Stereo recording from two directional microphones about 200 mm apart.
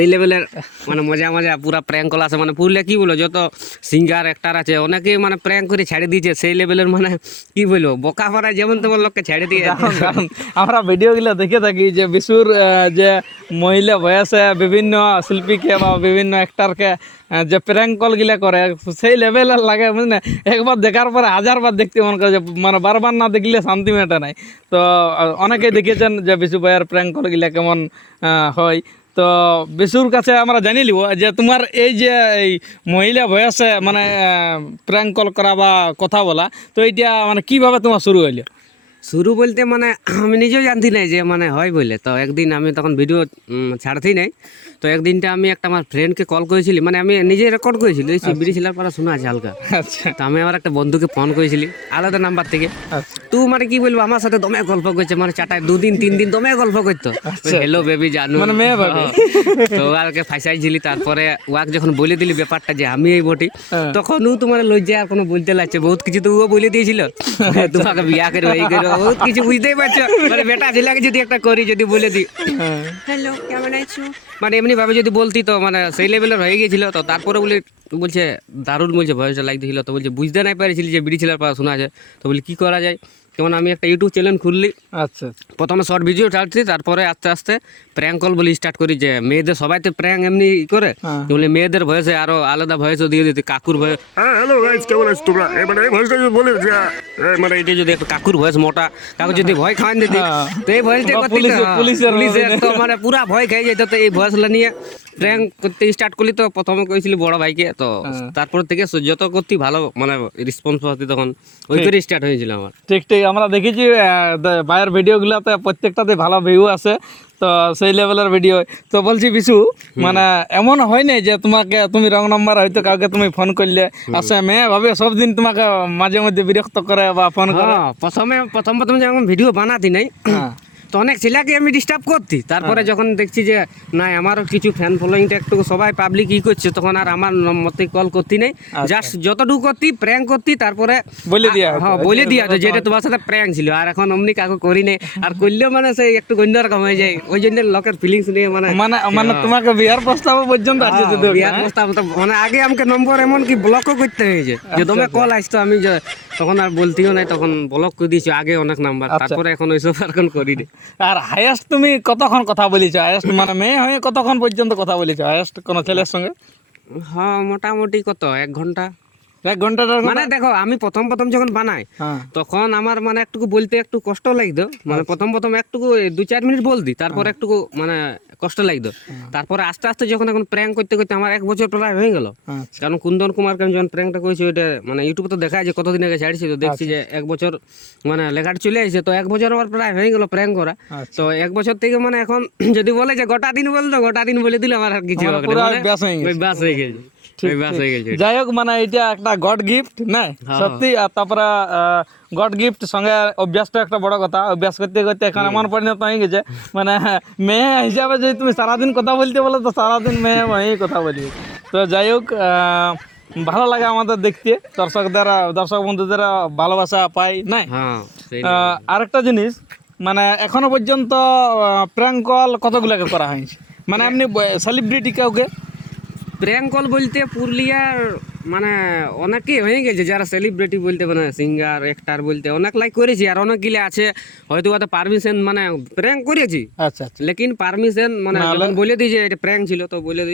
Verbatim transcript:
এই লেভেলের মানে মজা মজা পুরা প্র্যাঙ্ক করা আছে। মানে পুরুলিয়া কি বলো, যত সিঙ্গার অ্যাক্টার আছে অনেকেই মানে প্র্যাঙ্ক করে ছেড়ে দিয়েছে সেই লেভেলের। মানে কি বলবো, বোকা পাড়ায় যেমন তেমন লোককে ছেড়ে দিয়ে আমরা ভিডিওগুলো দেখে থাকি যে বিশুর যে মহিলা বয়সে বিভিন্ন শিল্পীকে বা বিভিন্ন অ্যাক্টারকে যে প্র্যাঙ্ক কলগুলা করে সেই লেভেলের লাগে বুঝলেন। একবার দেখার পরে হাজারবার দেখতে মনে করে, যে মানে বারবার না দেখলে শান্তি মেটে নাই। তো অনেকেই দেখেছেন যে বিশু ভাইয়ের প্র্যাঙ্ক কলগুলা কেমন হয়। তো বিশুর কাছে আমরা জানি লিব যে তোমার এই যে এই মহিলা বয়সে মানে প্র্যাঙ্ক কল করা বা কথা বলা, তো এইটা মানে কীভাবে তোমার শুরু হইল? শুরু বলতে মানে আমি নিজেও জানতি নাই যে মানে হয় বলে। তো একদিন আমি তখন ভিডিও ছাড়তেই নাই। তো একদিনটা আমি একটা আমার ফ্রেন্ডকে কল করেছিলি, মানে আমি নিজে রেকর্ড করেছিলি, বিড়ি ছিলার পরে শোনা আছে হালকা। আচ্ছা, তো আমি আমার একটা বন্ধুকে ফোন করেছিলি আলাদা নাম্বার থেকে। তো মানে কি বলবো, আমার সাথে দমে গল্প করছে, মানে চাটায় দুদিন তিন দিন দমে গল্প করতো। হ্যালো বেবি জানু মানে মেয়ে ভাবে। তো ওকে ফাঁসাইছিলি। তারপরে ওয়াক যখন বলে দিলি ব্যাপারটা যে আমি এই বটি, তখন ও তোমার লজ্জা আর কোনো বলতে লাগছে বহুত কিছু। তো ও বলে দিয়েছিল তোমাকে বিয়া করবো এই করবো বহুত কিছু, বুঝতেই পারছো। মানে বেটা ছেলেকে যদি একটা করি যদি বলে দিই হ্যালো কেমন আছো, মানে এমনি ভাবে যদি বলতি তো মানে সেই লেভেলের হয়ে গেছিল। তো তারপরে বলে বলছে দারুণ বলছে ভয়েসটা লাগতেছিল। তো বলছে বুঝতে নাই পারিছিলি যে বিড়ি ছেলের পাড়া শোনা যায়। তো বলি কী করা যায়, যেমন আমি একটা ইউটিউব চ্যানেল খুললি। আচ্ছা, প্রথমে শর্ট ভিডিও ছাড়ছি, তারপরে আস্তে আস্তে প্র্যাঙ্ক কল বলে স্টার্ট করি। যে মেয়েদের সবাই তো প্র্যাঙ্ক এমনি করে, বলে মেয়েদের ভয়েসে আরো আলাদা ভয়েসও দিয়ে দিতে, কাকুর ভয়েস। হ্যাঁ হ্যালো গাইস কেমন আছো তোমরা, মানে এই ভয়েসটা যদি বলে যে মানে এটা যদি একটা কাকুর ভয়েস মোটা কাকু যদি ভয় খাওয়ান দিতি, তো এই ভয়েসটা পুলিশের তো মানে পুরা ভয় খেয়ে যেত। তো এই ভয়েসগুলো নিয়ে প্র্যাঙ্ক করতে স্টার্ট করলি। তো প্রথমে কইছিলি বড় ভাইকে, তো তারপর থেকে যত করতে ভালো মানে রেসপন্স পাচ্ছি, তখন ওই করে স্টার্ট হয়েছিল আমার। ঠিক ঠিক, আমরা দেখেছি ভাইয়ের ভিডিওগুলোতে প্রত্যেকটাতে ভালো ভিউ আছে। তো সেই লেভেলের ভিডিও। তো বলছি বিশু, মানে এমন হয় নাই যে তোমাকে তুমি রং নাম্বার হয়তো কাউকে তুমি ফোন করলে আসে মেয়ে ভাবে সব দিন তোমাকে মাঝে মধ্যে বিরক্ত করে বা ফোন করে? প্রথমে প্রথম প্রথম যখন ভিডিও বানাতি নাই তো অনেক ছেলেকে আমি ডিস্টার্ব করতি। তারপরে যখন দেখছি যে না আমারও কিছু ফ্যান ফলোয়িংটা একটু সবাই পাবলিক ই করছে, তখন আর আমার মতে কল করতি নাই। জাস্ট যতটুকু করতি প্র্যাঙ্ক করতি, তারপরে বলে দিয়া হ্যাঁ বলে দিয়া তো যেটা তোমার সাথে প্র্যাঙ্ক ছিল। আর এখন অমনি কাকু করি নাই, আর করলেও মানে সেই একটু অন্যরকম হয়ে যায়। ওই জন্য লোকের ফিলিংস নিয়ে মানে মানে মানে তোমাকে বিয়ার প্রস্তাব পর্যন্ত আসছে। বিয়ার প্রস্তাব মানে আগে আমাকে নম্বর এমন কি ব্লকও করতে হয়েছে, যে তোমার কল আসতো আমি তখন আর বলতিও নাই, তখন ব্লক করে দিয়েছি আগে অনেক নাম্বার। তারপরে এখন ওইসব এখন করি নি। আর হাইয়েস্ট তুমি কতক্ষণ কথা বলেছো? হাইয়েস্ট মানে মেয়ে হয়ে কতক্ষণ পর্যন্ত কথা বলেছো হাইয়েস্ট কোনো ছেলের সঙ্গে? হ্যাঁ মোটামুটি কত এক ঘন্টা এক ঘন্টা মানে দেখো আমি প্রথম প্রথম যখন বানাই তখন আমার মানে একটু বলতে একটু কষ্ট লাগতো। মানে প্রথম প্রথম একটু দু চার মিনিট বলতি, তারপর একটু মানে কষ্ট লাগতো। তারপরে আস্তে আস্তে যখন এখন প্র্যাঙ্ক করতে করতে আমার এক বছর প্রায় হয়ে গেল। কারণ কুন্দন কুমারকে আমি যখন প্র্যাঙ্কটা করেছি ওইটা মানে ইউটিউবে তো দেখা যায় কতদিন আগে ছাড়ছি, তো দেখছি যে এক বছর মানে লেখাটা চলে আসছে। তো এক বছর আমার প্রায় হয়ে গেল প্র্যাঙ্ক করা। তো এক বছর থেকে মানে এখন যদি বলে যে গোটা দিন বলতো গোটা দিন বলে দিলে আমার আর কিছু ব্যাস হয়ে গেছে। যাই হোক, মানে এটা একটা গড গিফট না সত্যি। আর তারপরে গড গিফট সঙ্গে অভ্যাসটা একটা বড় কথা। অভ্যাস করতে করতে এখন এমন পরিণত হয়ে গেছে মানে মেয়ে হিসাবে যদি তুমি সারাদিন কথা বলতে বলো তো সারাদিন মেয়ে মেয়েই কথা বলি। তো যাই হোক, ভালো লাগে আমাদের দেখতে, দর্শকদের দর্শক বন্ধুদের ভালোবাসা পাই নাই। আরেকটা জিনিস মানে এখনো পর্যন্ত প্র্যাঙ্ক কল কতগুলোকে করা হয়েছে? মানে এমনি সেলিব্রিটি কাউকে প্র্যাঙ্ক কল বলতে পুরুলিয়ার মানে অনেকেই হয়ে গেছে, যারা সেলিব্রিটি বলতে মানে সিঙ্গার অ্যাক্টার বলতে অনেক লাইক করেছি। আর অনেকগুলো আছে হয়তো হয়তো পারমিশন মানে প্র্যাঙ্ক করেছি। আচ্ছা, লেকিন পারমিশন মানে বলে দিই যে এটা প্র্যাঙ্ক ছিল তো বলে দিই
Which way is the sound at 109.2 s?
50° left (ahead or behind).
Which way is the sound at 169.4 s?
15° left (ahead or behind).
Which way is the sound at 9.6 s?
15° left (ahead or behind).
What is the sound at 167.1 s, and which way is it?
Speech, 50° left (ahead or behind).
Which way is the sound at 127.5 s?
45° left (ahead or behind).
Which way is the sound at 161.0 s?
15° left (ahead or behind).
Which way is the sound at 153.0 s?
50° left (ahead or behind).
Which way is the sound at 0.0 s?
45° left (ahead or behind).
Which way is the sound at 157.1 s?
60° left (ahead or behind).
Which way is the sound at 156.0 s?
Centre (ahead or behind).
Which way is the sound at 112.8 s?
Centre (ahead or behind).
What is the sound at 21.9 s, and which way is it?
Speech, 30° left (ahead or behind).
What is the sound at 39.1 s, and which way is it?
Speech, 50° left (ahead or behind).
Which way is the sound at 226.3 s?
50° left (ahead or behind).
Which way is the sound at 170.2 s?
50° left (ahead or behind).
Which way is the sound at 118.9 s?
15° left (ahead or behind).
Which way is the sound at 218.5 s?
Centre (ahead or behind).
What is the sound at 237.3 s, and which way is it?
Speech, 50° left (ahead or behind).